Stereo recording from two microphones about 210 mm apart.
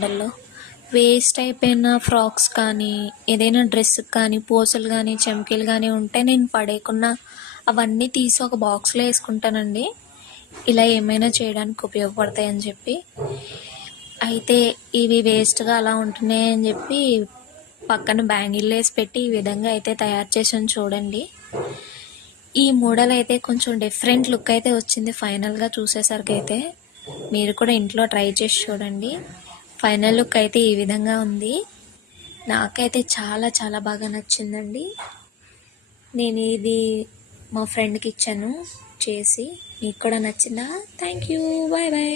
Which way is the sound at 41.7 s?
30° left (ahead or behind).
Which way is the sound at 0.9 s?
50° left (ahead or behind).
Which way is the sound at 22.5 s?
45° left (ahead or behind).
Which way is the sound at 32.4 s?
45° left (ahead or behind).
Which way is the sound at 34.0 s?
30° left (ahead or behind).